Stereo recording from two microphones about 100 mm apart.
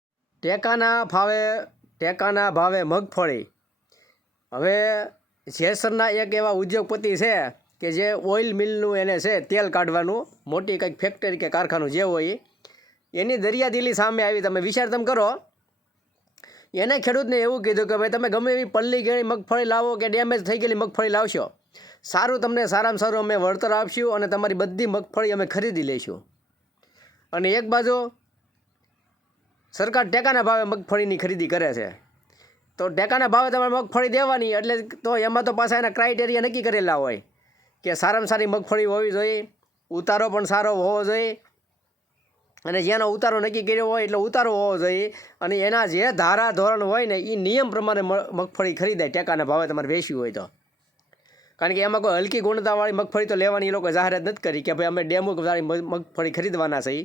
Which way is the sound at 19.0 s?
40° left (ahead or behind).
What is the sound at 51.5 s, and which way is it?
Speech, 40° left (ahead or behind).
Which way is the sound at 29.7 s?
40° left (ahead or behind).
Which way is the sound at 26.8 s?
40° left (ahead or behind).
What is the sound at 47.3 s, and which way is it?
Speech, 45° left (ahead or behind).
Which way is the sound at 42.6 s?
30° left (ahead or behind).